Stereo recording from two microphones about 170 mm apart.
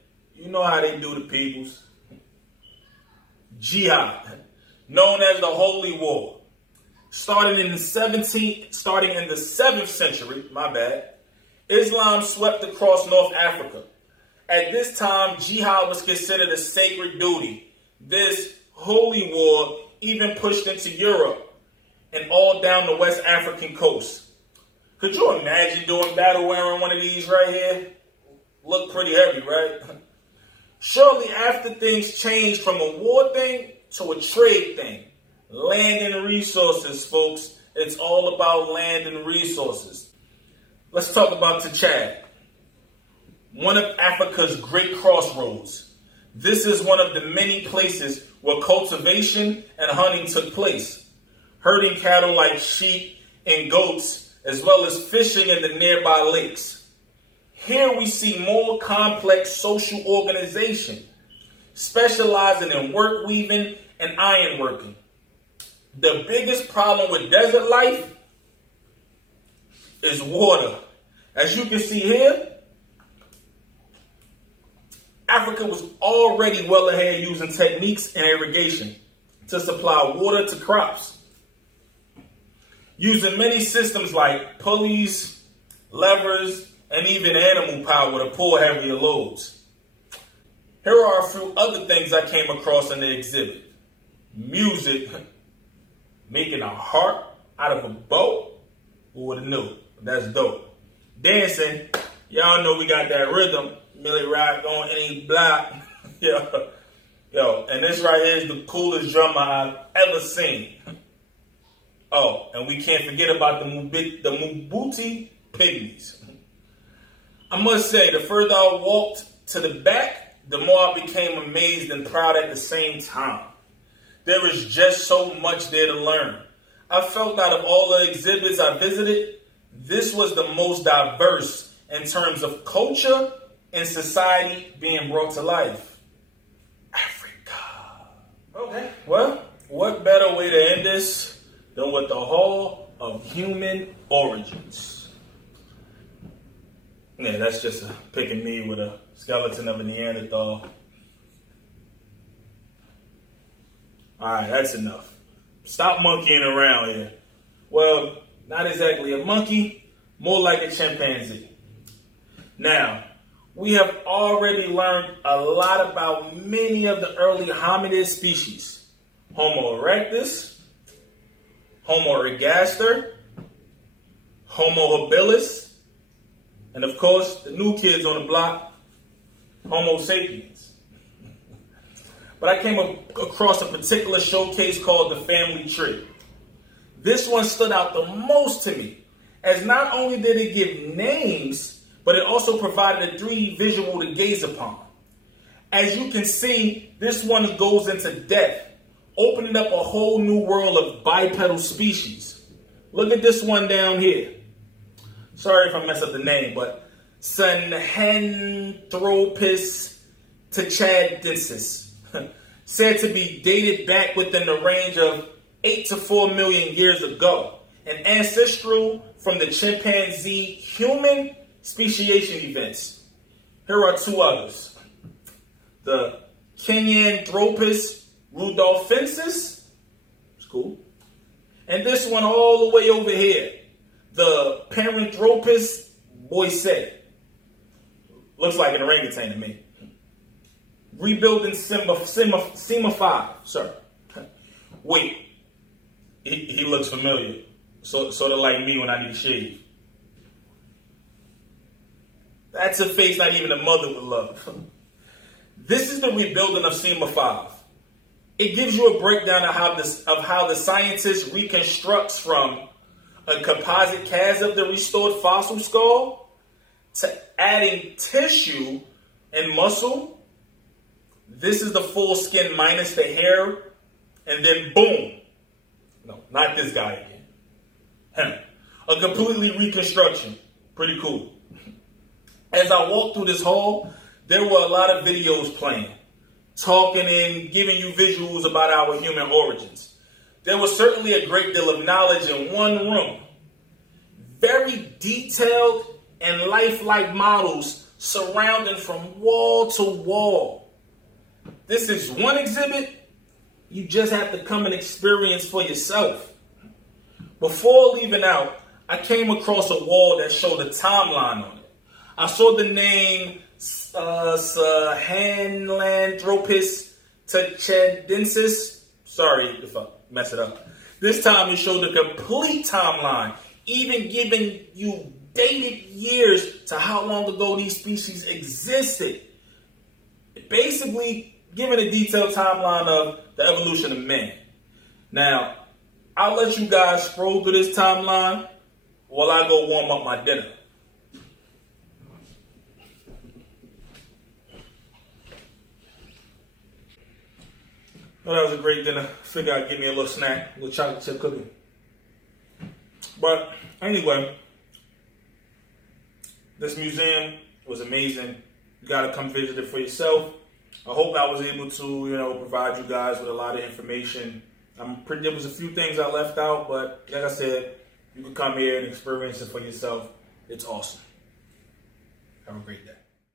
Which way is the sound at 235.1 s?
15° right (ahead or behind).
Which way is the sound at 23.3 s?
20° right (ahead or behind).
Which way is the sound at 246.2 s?
20° right (ahead or behind).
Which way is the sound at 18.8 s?
15° right (ahead or behind).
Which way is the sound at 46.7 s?
15° right (ahead or behind).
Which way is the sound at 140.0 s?
20° right (ahead or behind).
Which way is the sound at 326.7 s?
20° right (ahead or behind).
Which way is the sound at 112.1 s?
20° right (ahead or behind).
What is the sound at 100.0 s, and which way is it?
Speech, 20° right (ahead or behind).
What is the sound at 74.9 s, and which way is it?
A man's voice, 15° right (ahead or behind).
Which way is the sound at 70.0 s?
15° right (ahead or behind).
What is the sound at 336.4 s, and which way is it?
A man's voice, 15° right (ahead or behind).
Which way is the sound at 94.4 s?
15° right (ahead or behind).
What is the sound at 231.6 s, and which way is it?
Speech, 20° right (ahead or behind).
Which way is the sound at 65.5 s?
15° right (ahead or behind).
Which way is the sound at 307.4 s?
20° right (ahead or behind).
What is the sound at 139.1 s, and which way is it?
A man's voice, 15° right (ahead or behind).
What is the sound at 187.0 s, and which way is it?
A man's voice, 20° right (ahead or behind).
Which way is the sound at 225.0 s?
10° right (ahead or behind).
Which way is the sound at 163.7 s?
20° right (ahead or behind).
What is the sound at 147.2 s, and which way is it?
A man's voice, 20° right (ahead or behind).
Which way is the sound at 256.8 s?
15° right (ahead or behind).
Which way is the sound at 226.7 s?
20° right (ahead or behind).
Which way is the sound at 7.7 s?
20° right (ahead or behind).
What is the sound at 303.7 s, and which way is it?
Speech, 20° right (ahead or behind).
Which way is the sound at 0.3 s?
20° right (ahead or behind).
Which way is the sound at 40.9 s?
10° right (ahead or behind).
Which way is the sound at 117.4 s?
20° right (ahead or behind).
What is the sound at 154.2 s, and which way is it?
A man's voice, 20° right (ahead or behind).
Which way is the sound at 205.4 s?
15° right (ahead or behind).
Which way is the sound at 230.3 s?
20° right (ahead or behind).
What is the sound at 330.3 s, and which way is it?
A man's voice, 20° right (ahead or behind).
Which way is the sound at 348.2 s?
20° right (ahead or behind).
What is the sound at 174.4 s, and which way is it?
A man's voice, 20° right (ahead or behind).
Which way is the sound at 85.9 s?
15° right (ahead or behind).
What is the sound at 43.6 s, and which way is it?
A man's voice, 20° right (ahead or behind).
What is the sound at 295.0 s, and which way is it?
A man's voice, 20° right (ahead or behind).